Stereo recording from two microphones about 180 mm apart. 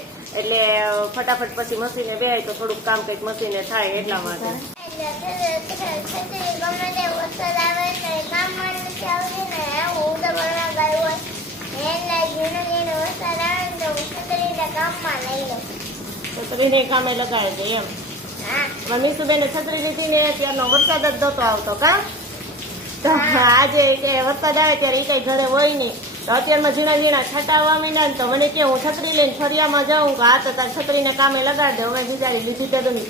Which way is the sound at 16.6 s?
25° right (ahead or behind).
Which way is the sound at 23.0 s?
20° right (ahead or behind).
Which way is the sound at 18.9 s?
25° right (ahead or behind).